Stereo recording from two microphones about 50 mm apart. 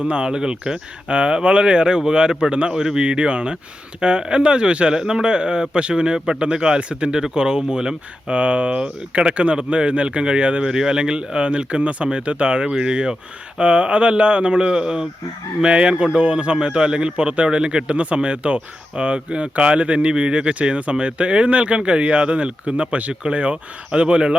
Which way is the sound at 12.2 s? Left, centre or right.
Right.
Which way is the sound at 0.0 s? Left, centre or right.
Centre.